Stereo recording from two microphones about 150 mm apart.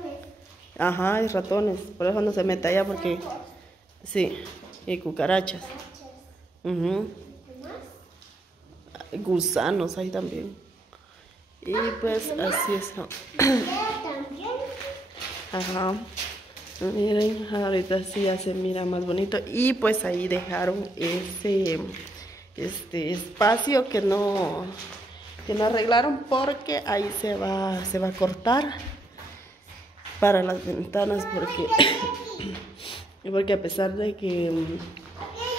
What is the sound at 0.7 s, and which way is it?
A man's voice, 15° left (ahead or behind).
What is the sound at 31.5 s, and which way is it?
A woman's voice, 35° left (ahead or behind).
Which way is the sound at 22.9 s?
30° left (ahead or behind).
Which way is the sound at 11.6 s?
15° left (ahead or behind).